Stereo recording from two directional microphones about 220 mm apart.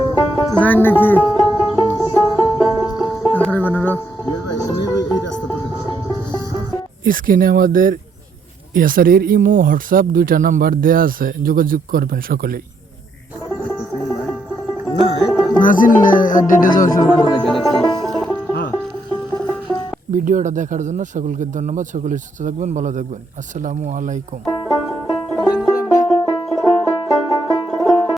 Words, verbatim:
যাই নাকি স্ক্রিনে আমাদের ইয়াসারির ইমো হোয়াটসঅ্যাপ দুইটা নাম্বার দেয়া আছে, যোগাযোগ করবেন সকলেই। ভিডিওটা দেখার জন্য সকলকে ধন্যবাদ। সকলে সুস্থ থাকবেন, ভালো থাকবেন। আসসালামু আলাইকুম।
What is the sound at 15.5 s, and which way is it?
Speech, 35° left (ahead or behind).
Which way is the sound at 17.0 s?
15° left (ahead or behind).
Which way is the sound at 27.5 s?
Centre (ahead or behind).